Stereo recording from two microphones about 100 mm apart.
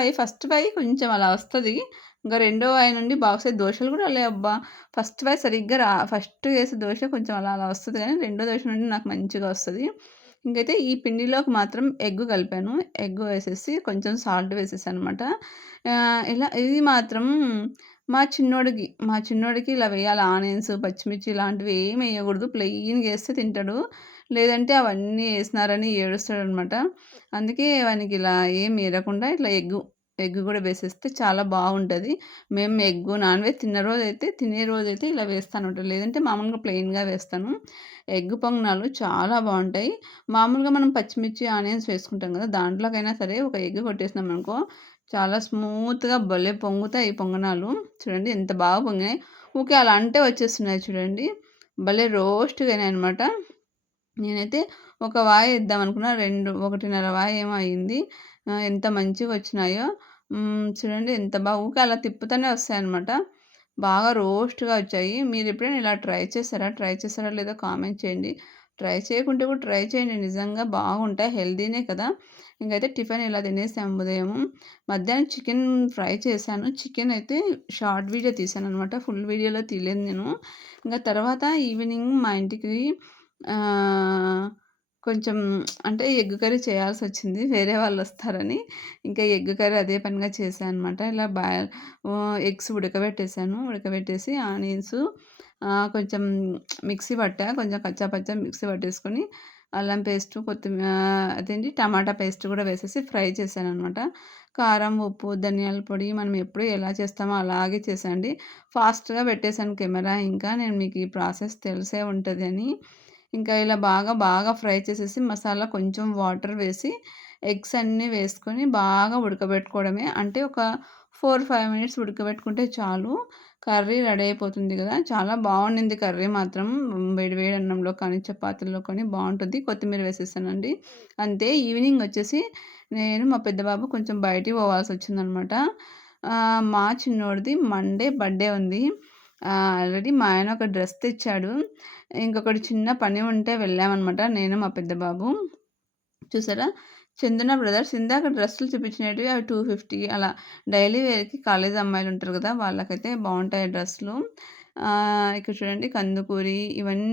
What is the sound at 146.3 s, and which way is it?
A woman's voice, 40° left (ahead or behind).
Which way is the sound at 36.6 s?
35° left (ahead or behind).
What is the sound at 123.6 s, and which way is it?
Speech, 50° left (ahead or behind).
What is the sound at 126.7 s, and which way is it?
Speech, 25° left (ahead or behind).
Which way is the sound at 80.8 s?
45° left (ahead or behind).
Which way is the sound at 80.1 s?
25° left (ahead or behind).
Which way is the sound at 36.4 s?
20° left (ahead or behind).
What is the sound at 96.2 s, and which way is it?
Speech, 25° left (ahead or behind).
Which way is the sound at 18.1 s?
35° left (ahead or behind).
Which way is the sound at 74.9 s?
40° left (ahead or behind).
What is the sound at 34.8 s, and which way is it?
A woman's voice, 55° left (ahead or behind).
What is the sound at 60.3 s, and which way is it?
Speech, 15° left (ahead or behind).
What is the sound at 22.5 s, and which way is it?
A woman's voice, 35° left (ahead or behind).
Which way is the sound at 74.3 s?
25° left (ahead or behind).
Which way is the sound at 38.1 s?
40° left (ahead or behind).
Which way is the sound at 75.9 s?
40° left (ahead or behind).